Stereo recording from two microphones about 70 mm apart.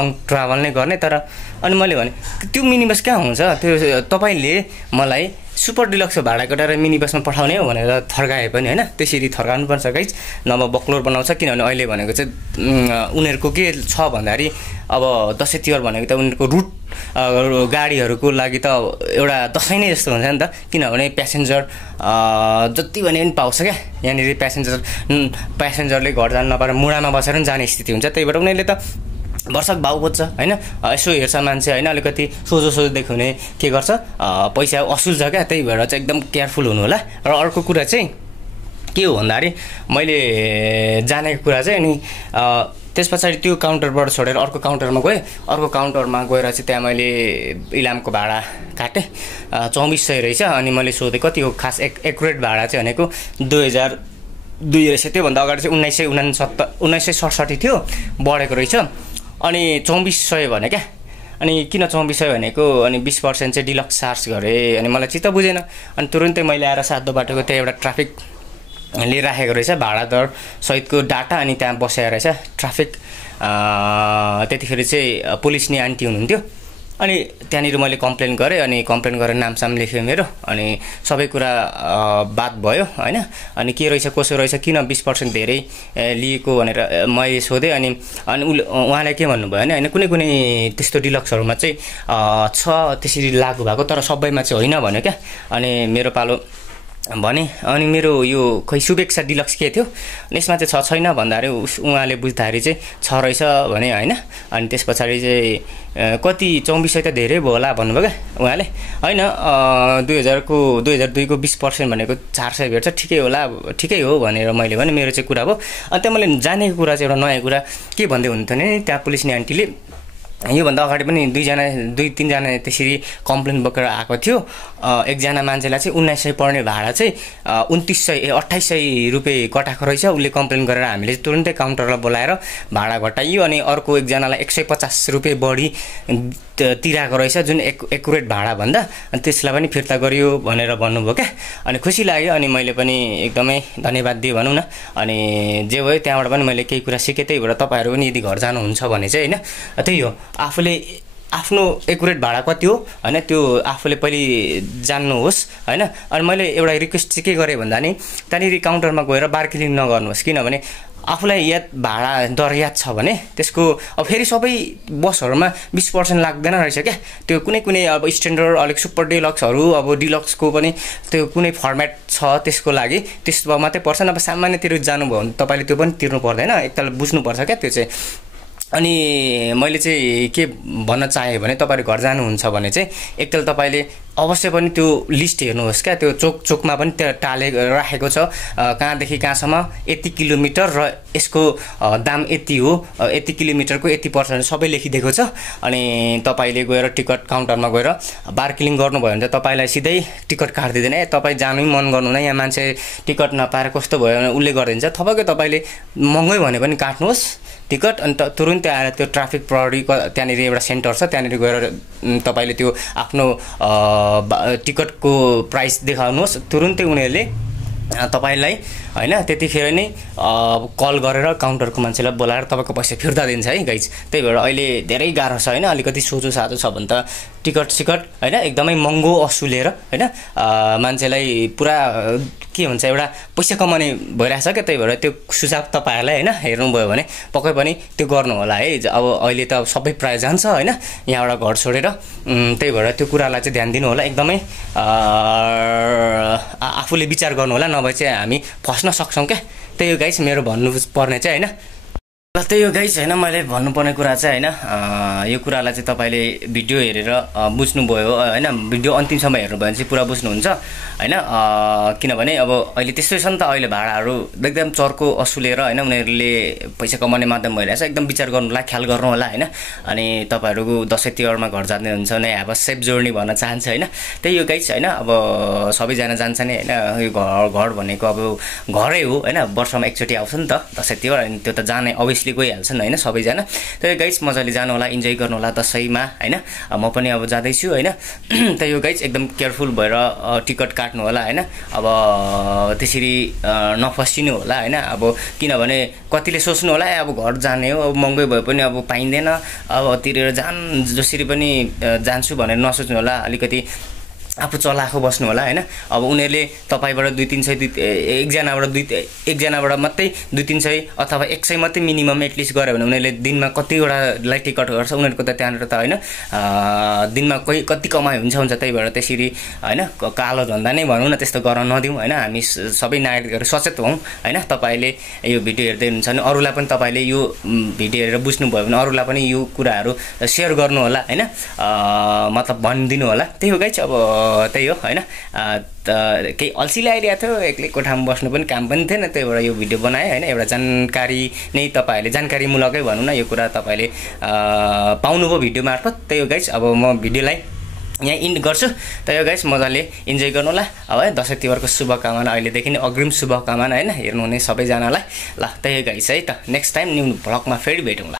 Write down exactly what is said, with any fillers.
Travel नै गर्ने तर अनि मैले भने त्यो मिनी बस कहाँ हुन्छ त्यो तपाईले मलाई सुपर डिलक्स भाडा कटाएर मिनी बसमा पठाउने हो भनेर थर्काए पनि हैन त्यसरी थर्काउनु पर्छ गाइज नभए बक्लोर बनाउँछ किनभने अहिले भनेको चाहिँ उनीहरुको के छ भन्दाखेरि अब दशैं तिहार भनेको त उनीहरुको रुट गाडीहरुको लागि त एउटा दशैं नै जस्तो हुन्छ नि त किनभने प्यासेन्जर जति भने पनि पाउँछ क्या यहाँनिर प्यासेन्जर प्यासेन्जरले घर जान नपाएर मुडामा बसेर पनि जाने स्थिति हुन्छ त्यही भएर उनीहरुले त वर्षक भाउ खोज्छ हैन यसो हेर्छ मान्छे हैन अलिकति सोझो सोझो देखाउने के गर्छ पैसा असुल्छ क्या त्यही भएर चाहिँ एकदम केयरफुल हुनु होला र अर्को कुरा चाहिँ के हो भन्दाखेरि मैले जानेको कुरा चाहिँ अनि त्यसपछि त्यो काउन्टरबाट छोडेर अर्को काउन्टरमा गए अर्को काउन्टरमा गएर चाहिँ त्यहाँ मैले इलामको भाडा काटे चौबीस सय रहेछ अनि मैले सोधे कति हो खास एक्युरेट भाडा चाहिँ भनेको दुई हजार दुई रहेछ त्योभन्दा अगाडि चाहिँ उन्नाइस सय उनासत्तर उन्नाइस सय सडसठी थियो बढेको रहेछ अनि चौबीस सय भने क्या अनि किन चौबीस सय भनेको अनि बीस पर्सेन्ट चाहिँ डिलक्स चार्ज गरे अनि मलाई चित्त बुझेन अनि तुरुन्तै मैले आएर सातो बाटोको त्यहाँ एउटा ट्राफिक लिएर राखेको रहेछ भाडा दर सहितको डाटा अनि त्यहाँ बसेर रहेछ ट्राफिक त्यतिखेर चाहिँ पुलिस नि आन्टी हुनुहुन्थ्यो अनि त्यहाँनिर मैले कम्प्लेन गरेँ अनि कम्प्लेन गरेर नामसाम लेखेँ मेरो अनि सबै कुरा बात भयो हैन अनि के रहेछ कसो रहेछ किन बीस पर्सेन्ट धेरै लिएको भनेर मैले सोधेँ अनि अनि उहाँले के भन्नुभयो भने हैन कुनै कुनै त्यस्तो डिलक्सहरुमा चाहिँ छ त्यसरी लागू भएको तर सबैमा चाहिँ होइन भन्यो क्या अनि मेरो पालो भने अनि मेरो यो खै शुभेच्छा डिलक्स के थियो यसमा चाहिँ छ छैन भन्दाखेरि उहाँले बुझ्दाखेरि चाहिँ छ रहेछ भने हैन अनि त्यसपछि चाहिँ कति चौबीस सय त धेरै भयो होला भन्नुभयो क्या उहाँले हैन दुई हजारको दुई हजार दुई को बीस पर्सेन्ट भनेको चार सय भेट्छ ठिकै होला ठिकै हो भनेर मैले भने मेरो चाहिँ कुरा भयो अनि त्यहाँ मैले जानेको कुरा चाहिँ एउटा नयाँ कुरा के भन्दै हुनुहुन्थ्यो भने त्यहाँ पुलिस नि आन्टीले योभन्दा अगाडि पनि दुईजना दुई तीनजना त्यसरी कम्प्लेन बोकेर आएको थियो एकजना मान्छेलाई चाहिँ उन्नाइस सय पर्ने भाडा चाहिँ उन्तिस सय अट्ठाइस सय रुपियाँ कटाएको रहेछ उसले कम्प्लेन गरेर हामीले तुरुन्तै काउन्टरलाई बोलाएर भाडा घटाइयो अनि अर्को एकजनालाई एक सय पचास रुपियाँ बढी तिराको रहेछ जुन एक्युरेट भाडा भन्दा अनि त्यसलाई पनि फिर्ता गरियो भनेर भन्नुभयो क्या अनि खुसी लाग्यो अनि मैले पनि एकदमै धन्यवाद दिएँ भनौँ न अनि जे भयो त्यहाँबाट पनि मैले केही कुरा सिकेँ त्यही भएर तपाईँहरू पनि यदि घर जानुहुन्छ भने चाहिँ हैन त्यही हो आफूले आफ्नो एक्युरेट भाडा कति हो हैन त्यो आफूले पहिले जान्नुहोस् हैन अनि मैले एउटा रिक्वेस्ट चाहिँ के गरेँ भन्दा नि त्यहाँनिर काउन्टरमा गएर बार्गेनिङ नगर्नुहोस् किनभने आफूलाई याद भाडा दर याद छ भने त्यसको अब फेरि सबै बसहरुमा बीस पर्सेन्ट लाग्दैन रहेछ क्या त्यो कुनै कुनै अब स्ट्यान्डर्ड अलिक सुपर डिलक्सहरु अब डिलक्सको पनि त्यो कुनै फर्मेट छ त्यसको लागि त्यसमा मात्रै पर्छ अब सामान्यतिर जानुभयो भने तपाईले त्यो पनि तिर्नु पर्दैन एकताल बुझ्नु पर्छ क्या त्यो चाहिँ अनि मैले चाहिँ के भन्न चाहे भने तपाईहरु घर जानुहुन्छ भने चाहिँ एकताल तपाईले अवश्य पनि त्यो लिस्ट हेर्नुहोस् क्या त्यो चोक चोकमा पनि टाले राखेको छ कहाँदेखि कहाँसम्म यति किलोमिटर र यसको दाम यति हो, यति किलोमिटरको यति पर्छ सबै लेखिदिएको छ। अनि तपाईले गएर टिकट काउन्टरमा गएर बार्गेनिङ गर्नुभयो भने तपाईलाई सिधै टिकट काट्दिदैन। ए तपाई जानु मन गर्नुहुन्न, यहाँ मान्छे टिकट नपाएर कस्तो भयो भने उले गरिदिन्छ। थपक्कै तपाईले महँगै भने पनि काट्नुहोस् टिकट, अनि तुरुन्तै आएर त्यो ट्राफिक प्रहरी त्यहाँनिर एउटा सेन्टर छ, त्यहाँनिर गएर तपाईले त्यो आफ्नो टिकटको प्राइस देखाउनुहोस्, तुरुन्तै उनीहरूले तपाईलाई हैन त्यतिखेर नै कल गरेर काउन्टरको मान्छेलाई बोलाएर तपाईको पैसा फिर्ता दिन्छ है गाइज। त्यही भएर अहिले धेरै गाह्रो छ हैन, अलिकति सोचो साचो छ भने त टिकट सिकट हैन एकदमै महँगो असुलेर हैन मान्छेलाई पुरा के भन्छ एउटा पैसा कमाउने भइरहेछ के। त्यही भएर त्यो सुझाव तपाईहरुलाई हैन हेर्नु भयो भने पक्कै पनि त्यो गर्नु होला है। अब अहिले त सबै प्राय जान्छ हैन यहाँबाट घर छोडेर, त्यही भएर त्यो कुरालाई चाहिँ ध्यान दिनु होला, एकदमै आफूले विचार गर्नु होला, नभए चाहिँ हामी फस्न सक्छौं के। त्यही हो गाइस मेरो भन्नु पर्ने चाहिँ हैन। ल त्यही हो गाइस हैन, मैले भन्नुपर्ने कुरा चाहिँ हैन यो कुरालाई चाहिँ तपाईले भिडियो हेरेर बुझ्नुभयो हैन, भिडियो अन्तिमसम्म हेर्नु भयो भने चाहिँ पुरा बुझ्नुहुन्छ हैन। किनभने अब अहिले त्यस्तै छ नि त, अहिले भाडाहरू एकदम चर्को असुलेर हैन उनीहरूले पैसा कमाउने माध्यम भइरहेछ। एकदम विचार गर्नुलाई ख्याल गर्नु होला हैन। अनि तपाईहरुको दशैं तिहारमा घर जाने हुन्छ भने अब सेफ जर्नी भन्न चाहन्छु हैन। त्यही हो गाइस हैन, अब सबैजना जान्छ नि हैन, यो घर घर भनेको अब घरै हो हैन, वर्षमा एकचोटि आउँछ नि त दशैं तिहार, अनि त्यो त जाने अभियसली गइहाल्छन् हैन सबैजना। त्यही गाइस मजाले जानु होला, इन्जोय गर्नु होला दशैंमा हैन। म पनि अब जाँदै छु हैन। त्यही हो गाइस एकदम केयरफुल भएर टिकट काट्नु होला हैन। अब त्यसरी नफसिनु होला हैन। अब किनभने कतिले सोच्नु होला अब घर जाने हो, अब महँगै भए पनि अब पाइँदैन, अब तिरेर जान जसरी पनि जान्छु भनेर नसोच्नु होला, अलिकति आफू चलाखो बस्नु होला हैन। अब उनीहरूले तपाईबाट दुई तीन सय दुई एकजनाबाट दुई एकजनाबाट मात्रै दुई तीन सय अथवा एक सय मात्रै मिनिमम एटलिस्ट गऱ्यो भने उनीहरूले दिनमा कतिवटालाई टिकट गर्छ उनीहरूको त त्यहाँनिर त हैन दिनमा कोही कति कमाइ हुन्छ हुन्छ। त्यही भएर त्यसरी हैन कालो धन्दा नै भनौँ न त्यस्तो गर्न नदिउँ हैन। हामी सबै नागरिकहरू सचेत हौँ हैन। तपाईले यो भिडियो हेर्दै हुनुहुन्छ भने अरूलाई पनि तपाईले यो भिडियो हेरेर बुझ्नुभयो भने अरूलाई पनि यो कुराहरू सेयर गर्नु होला हैन, मतलब भनिदिनु होला। त्यही हो गाइस, अब त्यही हो हैन। केही अल्छी लागिरहेको थियो, एक्लै कोठामा बस्नु पनि काम पनि थिएन, त्यही भएर यो भिडियो बनाएँ हैन। एउटा जानकारी नै तपाईहरुले जानकारीमूलकै भनौँ न, यो कुरा तपाईले पाउनुभयो भिडियो मार्फत। त्यही हो गाइस, अब म भिडियोलाई यहाँ इन्ड गर्छु। त्यही हो गाइस, मजाले इन्जोय गर्नु होला अब है। दशैं तिहारको शुभकामना अहिलेदेखि नै अग्रिम शुभकामना हैन हेर्नुहुने सबैजनालाई। ल त्यही हो गाइस है त, नेक्स्ट टाइम न्यू भ्लगमा फेरि भेटौँला।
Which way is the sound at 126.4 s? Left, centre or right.
Centre.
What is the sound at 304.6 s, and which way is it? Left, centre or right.
Speech, right.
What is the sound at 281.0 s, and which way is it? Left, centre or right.
Speech, centre.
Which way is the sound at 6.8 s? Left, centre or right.
Right.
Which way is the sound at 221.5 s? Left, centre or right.
Right.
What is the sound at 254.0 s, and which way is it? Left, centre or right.
Speech, right.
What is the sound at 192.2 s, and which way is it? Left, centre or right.
Speech, right.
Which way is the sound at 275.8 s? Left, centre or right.
Centre.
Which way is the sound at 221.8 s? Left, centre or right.
Right.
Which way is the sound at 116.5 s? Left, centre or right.
Right.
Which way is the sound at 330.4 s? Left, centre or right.
Centre.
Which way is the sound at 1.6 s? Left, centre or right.
Right.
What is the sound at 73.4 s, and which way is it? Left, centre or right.
Speech, centre.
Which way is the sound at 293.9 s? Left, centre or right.
Centre.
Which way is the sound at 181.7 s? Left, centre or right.
Right.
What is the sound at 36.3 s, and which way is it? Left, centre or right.
Speech, right.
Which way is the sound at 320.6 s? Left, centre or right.
Centre.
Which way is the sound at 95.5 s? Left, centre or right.
Right.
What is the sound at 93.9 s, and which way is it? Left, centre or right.
Speech, centre.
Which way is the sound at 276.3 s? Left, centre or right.
Right.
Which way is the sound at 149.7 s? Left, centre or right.
Right.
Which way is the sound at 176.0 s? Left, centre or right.
Right.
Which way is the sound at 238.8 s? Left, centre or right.
Right.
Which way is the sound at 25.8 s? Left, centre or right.
Right.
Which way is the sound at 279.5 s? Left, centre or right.
Right.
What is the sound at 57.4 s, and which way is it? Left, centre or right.
Speech, right.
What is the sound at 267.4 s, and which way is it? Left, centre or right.
Speech, right.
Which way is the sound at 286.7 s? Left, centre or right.
Right.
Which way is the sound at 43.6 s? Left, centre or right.
Centre.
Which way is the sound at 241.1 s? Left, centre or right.
Centre.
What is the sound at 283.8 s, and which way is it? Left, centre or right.
Speech, right.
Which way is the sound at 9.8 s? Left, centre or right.
Right.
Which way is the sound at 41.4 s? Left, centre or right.
Right.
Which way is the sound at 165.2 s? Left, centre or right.
Centre.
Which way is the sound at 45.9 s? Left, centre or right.
Centre.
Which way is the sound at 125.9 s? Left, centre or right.
Right.